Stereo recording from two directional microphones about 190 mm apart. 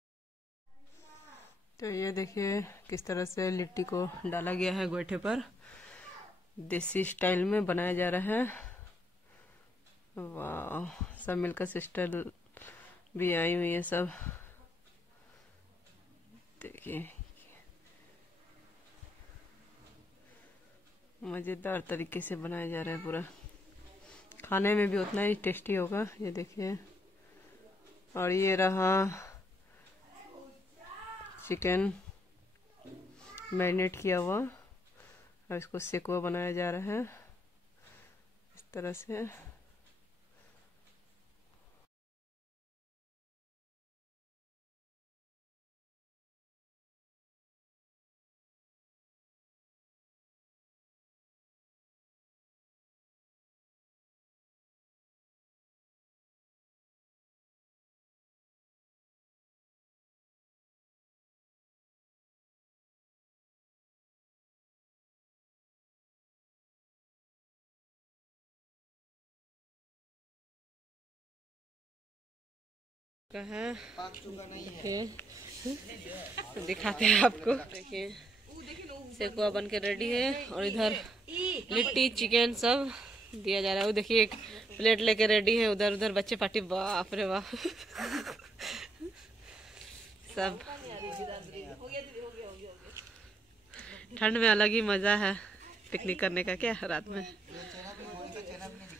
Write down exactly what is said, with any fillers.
तो ये देखिए किस तरह से लिट्टी को डाला गया है गोईठे पर, देसी स्टाइल में बनाया जा रहा है। वाह, सब मिलकर सिस्टर भी आई हुई है सब। देखिए मजेदार तरीके से बनाया जा रहा है पूरा, खाने में भी उतना ही टेस्टी होगा। ये देखिए, और ये रहा चिकन मैरिनेट किया हुआ और इसको सेकुआ बनाया जा रहा है इस तरह से। का है तो दिखाते हैं आपको। देखिए सेकुआ बन के रेडी है और इधर लिट्टी चिकन सब दिया जा रहा है। वो देखिए एक प्लेट लेके रेडी है, उधर उधर बच्चे पार्टी, बाप रे वाह सब। ठंड में अलग ही मजा है पिकनिक करने का, क्या रात में।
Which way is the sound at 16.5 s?
10° left (ahead or behind).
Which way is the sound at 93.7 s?
5° left (ahead or behind).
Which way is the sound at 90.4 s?
5° left (ahead or behind).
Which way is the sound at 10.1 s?
10° left (ahead or behind).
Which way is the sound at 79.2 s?
Centre (ahead or behind).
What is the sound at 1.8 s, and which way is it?
A woman's voice, 15° left (ahead or behind).